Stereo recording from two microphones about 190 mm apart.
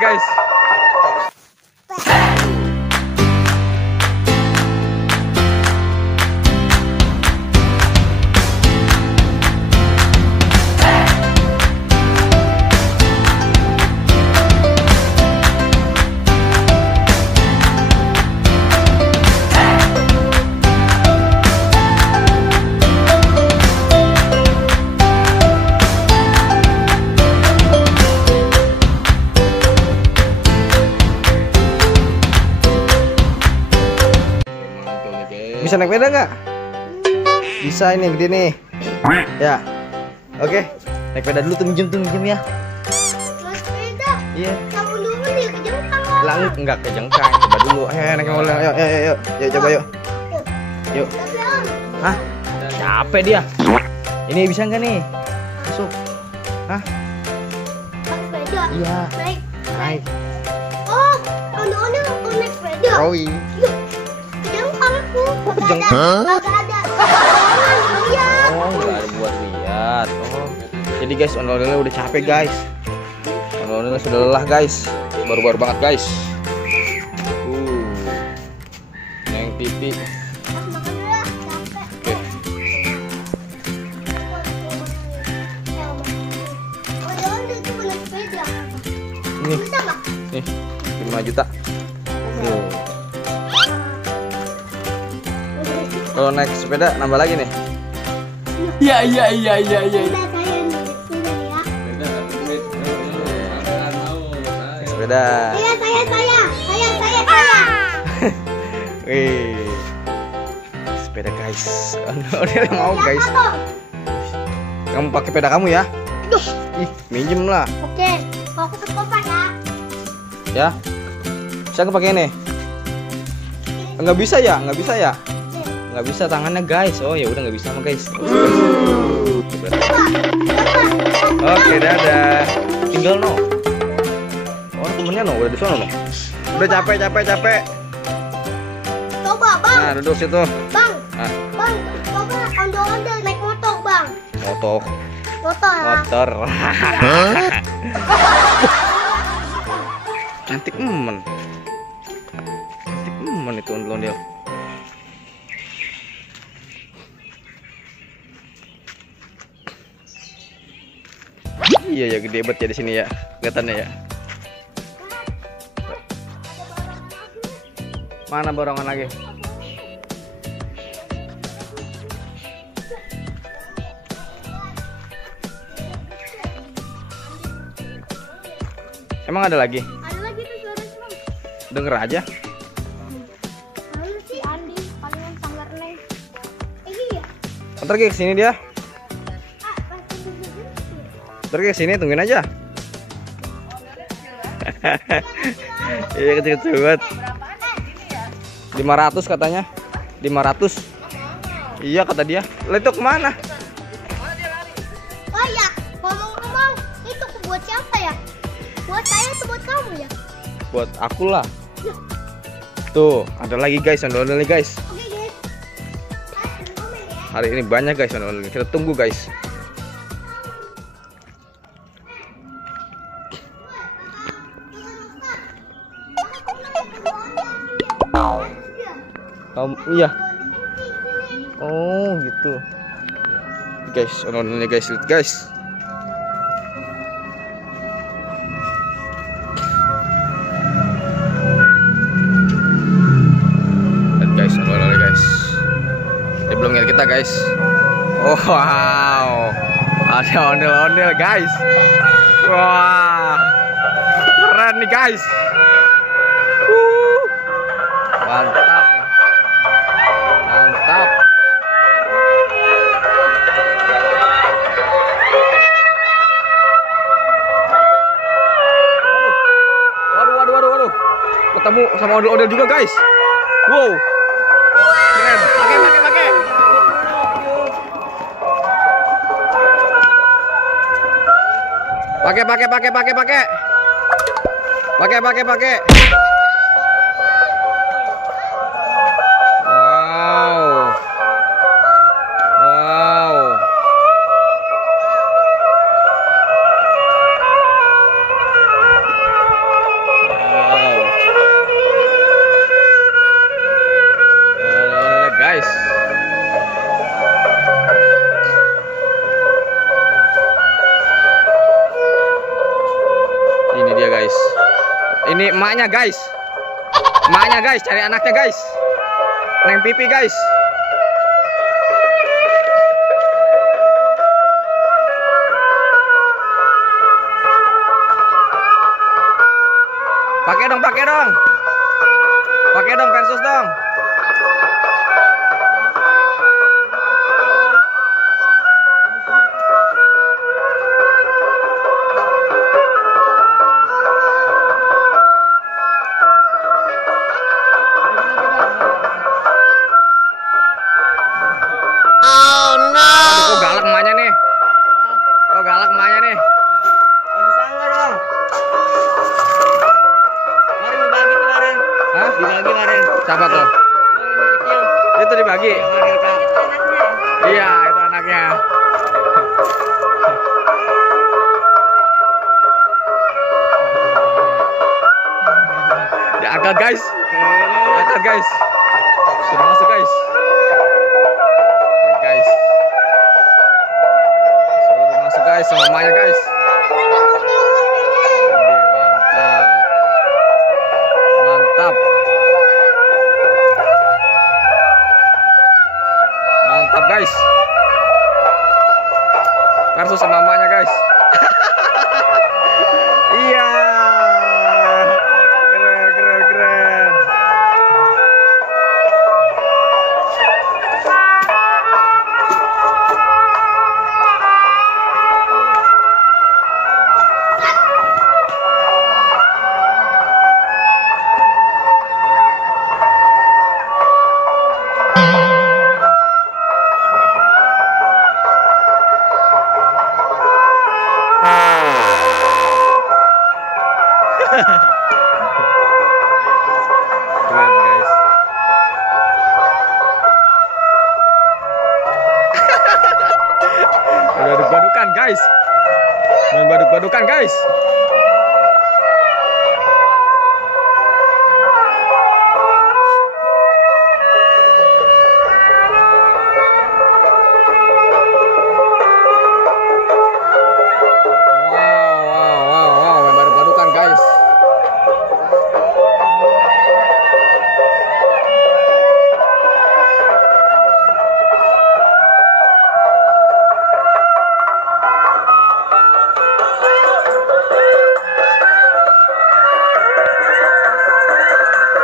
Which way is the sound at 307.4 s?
5° left (ahead or behind).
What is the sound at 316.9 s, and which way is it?
Bleat, centre (ahead or behind).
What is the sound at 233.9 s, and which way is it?
Speech, centre (ahead or behind).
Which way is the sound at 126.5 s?
20° right (ahead or behind).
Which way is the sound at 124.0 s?
20° right (ahead or behind).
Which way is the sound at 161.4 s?
Centre (ahead or behind).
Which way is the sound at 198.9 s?
20° right (ahead or behind).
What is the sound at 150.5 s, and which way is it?
Speech, 5° left (ahead or behind).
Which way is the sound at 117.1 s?
5° left (ahead or behind).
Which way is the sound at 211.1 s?
25° right (ahead or behind).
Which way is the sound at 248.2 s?
5° left (ahead or behind).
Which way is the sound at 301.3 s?
20° right (ahead or behind).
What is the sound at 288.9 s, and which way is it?
Music, 15° left (ahead or behind).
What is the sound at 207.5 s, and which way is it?
Music, 15° right (ahead or behind).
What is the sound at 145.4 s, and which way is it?
A child's voice, 15° left (ahead or behind).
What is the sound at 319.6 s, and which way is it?
Speech, 5° right (ahead or behind).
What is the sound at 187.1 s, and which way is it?
Music, centre (ahead or behind).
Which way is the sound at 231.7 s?
Centre (ahead or behind).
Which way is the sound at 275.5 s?
Centre (ahead or behind).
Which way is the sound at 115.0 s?
10° right (ahead or behind).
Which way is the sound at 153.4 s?
5° left (ahead or behind).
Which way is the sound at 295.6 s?
5° right (ahead or behind).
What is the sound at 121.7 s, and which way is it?
Speech, 20° right (ahead or behind).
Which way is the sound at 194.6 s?
Centre (ahead or behind).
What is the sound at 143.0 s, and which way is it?
Music, 20° left (ahead or behind).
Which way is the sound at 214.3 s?
20° right (ahead or behind).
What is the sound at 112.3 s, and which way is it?
Music, 5° left (ahead or behind).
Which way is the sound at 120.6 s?
15° right (ahead or behind).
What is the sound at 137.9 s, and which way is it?
Music, centre (ahead or behind).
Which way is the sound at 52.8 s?
25° right (ahead or behind).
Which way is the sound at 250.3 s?
5° left (ahead or behind).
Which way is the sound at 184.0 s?
25° left (ahead or behind).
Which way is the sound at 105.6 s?
30° left (ahead or behind).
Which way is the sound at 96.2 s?
Centre (ahead or behind).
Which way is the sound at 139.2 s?
20° left (ahead or behind).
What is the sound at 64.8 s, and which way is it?
Music, centre (ahead or behind).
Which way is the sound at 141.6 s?
Centre (ahead or behind).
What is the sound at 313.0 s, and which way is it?
Shofar, 5° right (ahead or behind).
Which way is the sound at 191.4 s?
Centre (ahead or behind).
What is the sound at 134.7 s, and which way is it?
Speech, centre (ahead or behind).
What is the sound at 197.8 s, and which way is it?
Music, centre (ahead or behind).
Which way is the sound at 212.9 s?
20° right (ahead or behind).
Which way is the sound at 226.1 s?
Centre (ahead or behind).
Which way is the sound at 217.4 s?
Centre (ahead or behind).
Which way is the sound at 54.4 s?
Centre (ahead or behind).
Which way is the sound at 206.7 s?
Centre (ahead or behind).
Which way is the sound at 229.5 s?
5° left (ahead or behind).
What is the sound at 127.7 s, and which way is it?
Speech, centre (ahead or behind).